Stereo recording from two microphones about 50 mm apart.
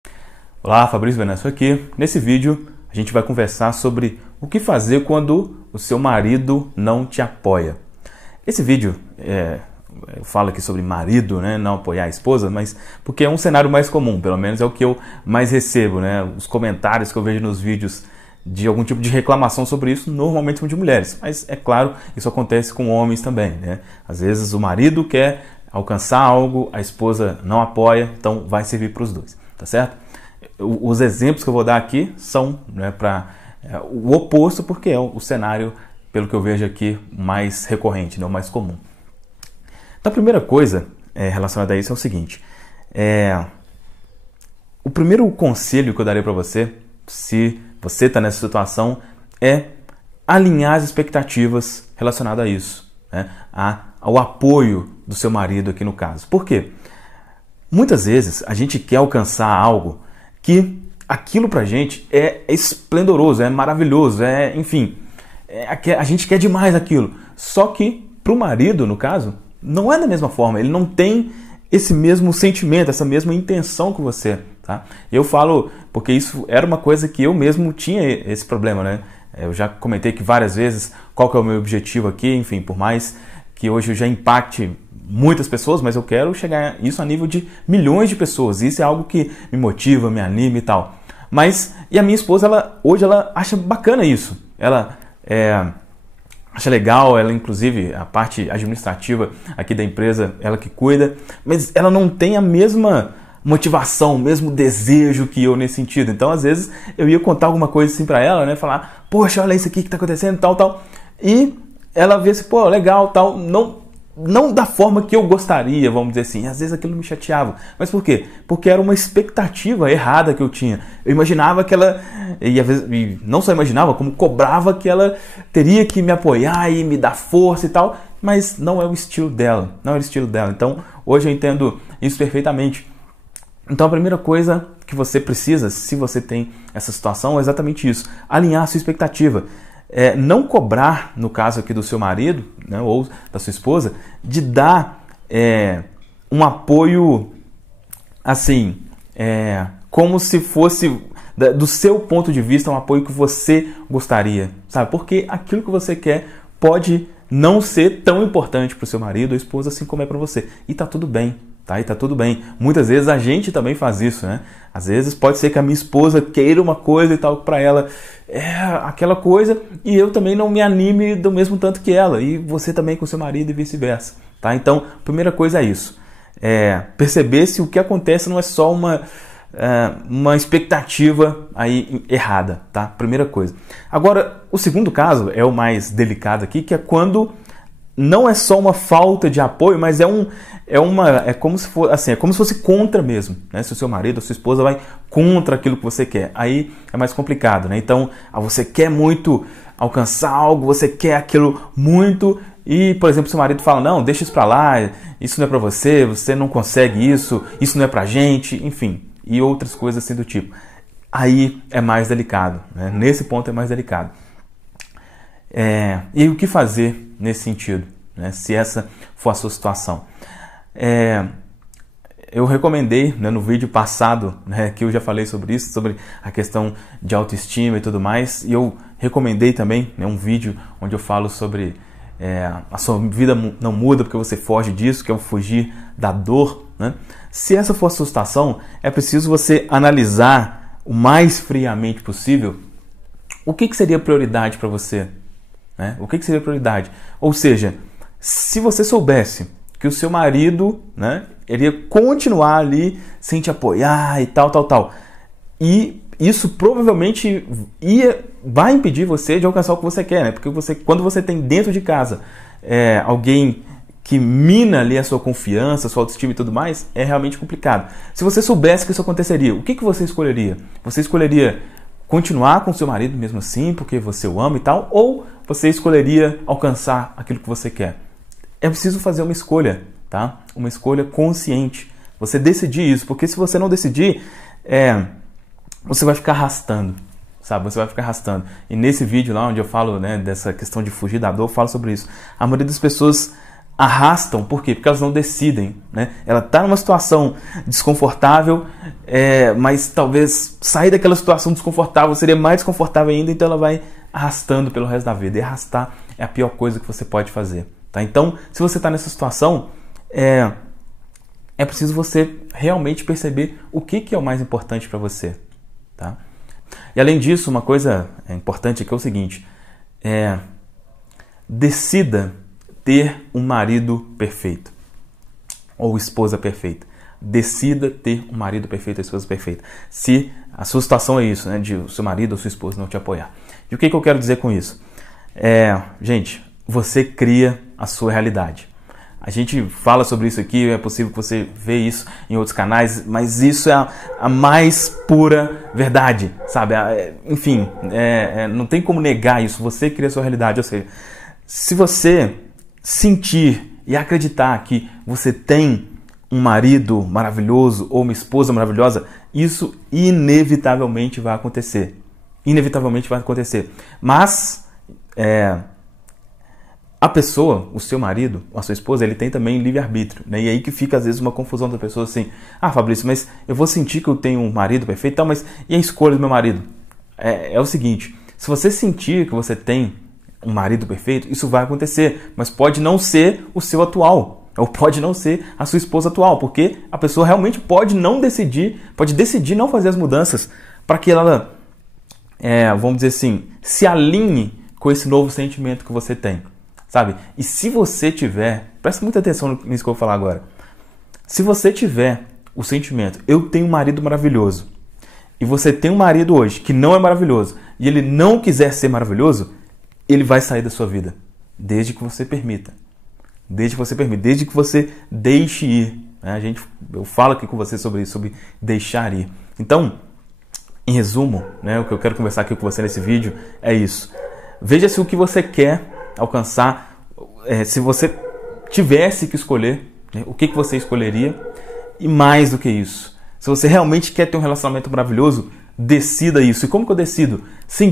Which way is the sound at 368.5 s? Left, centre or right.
Centre.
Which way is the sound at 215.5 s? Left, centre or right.
Centre.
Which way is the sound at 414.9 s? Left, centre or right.
Centre.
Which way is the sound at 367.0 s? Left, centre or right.
Centre.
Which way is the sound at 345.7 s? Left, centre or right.
Centre.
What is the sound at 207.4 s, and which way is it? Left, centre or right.
Speech, centre.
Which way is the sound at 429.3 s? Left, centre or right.
Centre.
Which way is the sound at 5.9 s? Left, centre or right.
Centre.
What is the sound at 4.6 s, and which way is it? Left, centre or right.
Speech, centre.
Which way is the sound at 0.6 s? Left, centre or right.
Centre.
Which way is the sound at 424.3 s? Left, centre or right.
Centre.